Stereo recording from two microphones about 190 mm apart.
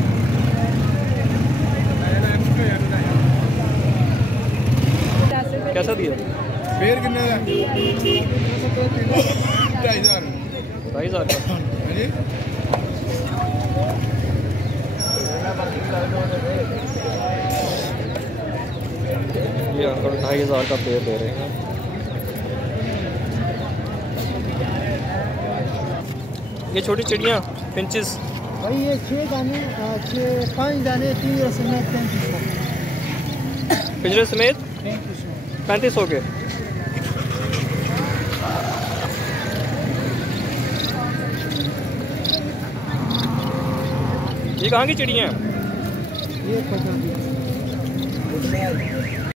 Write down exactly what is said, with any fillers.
कैसा दिया फेर कितने ढाई हजार ढाई हजार का जी ये अंकल ढाई हजार का पेड़ दे रहे हैं। ये छोटी चिड़िया पिंचेस भाई ये छः दाने छः पाँच दाने पिंजरे समेत पैंतीस सौ पिंजरे समेत पैंतीस सौ के। ये कहाँ की चिड़िया हैं? ये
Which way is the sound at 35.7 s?
5° left (ahead or behind).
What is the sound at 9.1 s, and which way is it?
Speech, 40° left (ahead or behind).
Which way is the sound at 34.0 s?
10° left (ahead or behind).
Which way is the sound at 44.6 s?
10° left (ahead or behind).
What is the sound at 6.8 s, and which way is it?
A man's voice, 45° left (ahead or behind).